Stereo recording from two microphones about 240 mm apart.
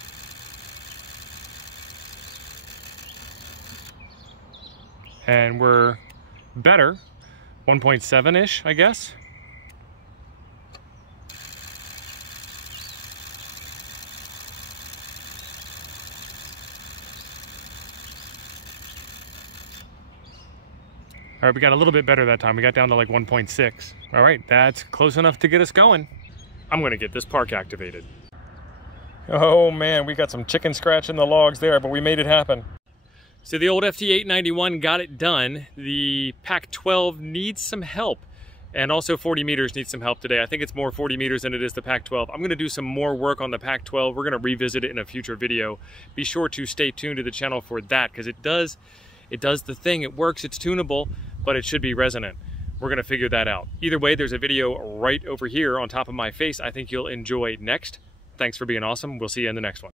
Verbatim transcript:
And we're better, one point seven-ish, I guess. All right, we got a little bit better that time. We got down to like one point six. All right, that's close enough to get us going. I'm gonna get this park activated. Oh man, we got some chicken scratch in the logs there, but we made it happen. So the old F T eight ninety-one got it done. The Pac twelve needs some help. And also forty meters needs some help today. I think it's more forty meters than it is the Pac twelve. I'm gonna do some more work on the Pac twelve. We're gonna revisit it in a future video. Be sure to stay tuned to the channel for that, because it does, it does the thing. It works, it's tunable, but it should be resonant. We're gonna figure that out. Either way, there's a video right over here on top of my face I think you'll enjoy next. Thanks for being awesome. We'll see you in the next one.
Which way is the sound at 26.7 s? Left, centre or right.
Centre.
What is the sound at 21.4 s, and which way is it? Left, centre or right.
Speech, right.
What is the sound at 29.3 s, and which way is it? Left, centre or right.
Speech, centre.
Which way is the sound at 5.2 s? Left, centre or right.
Right.